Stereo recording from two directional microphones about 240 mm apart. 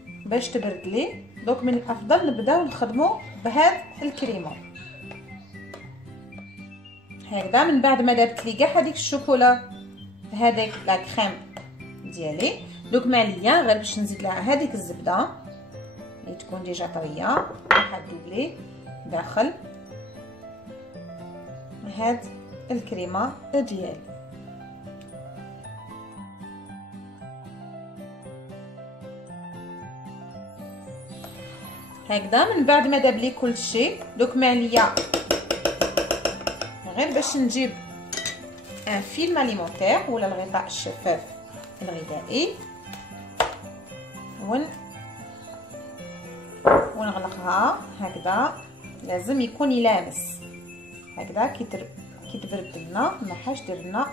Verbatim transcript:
باش تبرد لي. دونك من الافضل نبداو نخدمو بهاد الكريمه هكذا. من بعد ما دابت لي كاع هذيك الشوكولا هذيك لا كريم ديالي، دوك ما عليا غير باش نزيد لها هذيك الزبده اللي تكون ديجا طريه واحد دوبلي داخل هاد الكريمه ديالي. هكذا. من بعد ما داب لي كلشي دوك ما عليا غير باش نجيب ان فيلم اليمونتير ولا الغطاء الشفاف الغذائي ون ونغلقها هكذا. لازم يكون يلامس هكذا كي كي تبرد لنا ما حاش دير لنا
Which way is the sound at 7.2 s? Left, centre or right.
Left.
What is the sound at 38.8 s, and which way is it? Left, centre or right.
A woman's voice, left.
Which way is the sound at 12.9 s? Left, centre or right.
Left.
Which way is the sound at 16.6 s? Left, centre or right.
Left.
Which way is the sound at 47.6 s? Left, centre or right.
Left.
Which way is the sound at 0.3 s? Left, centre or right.
Left.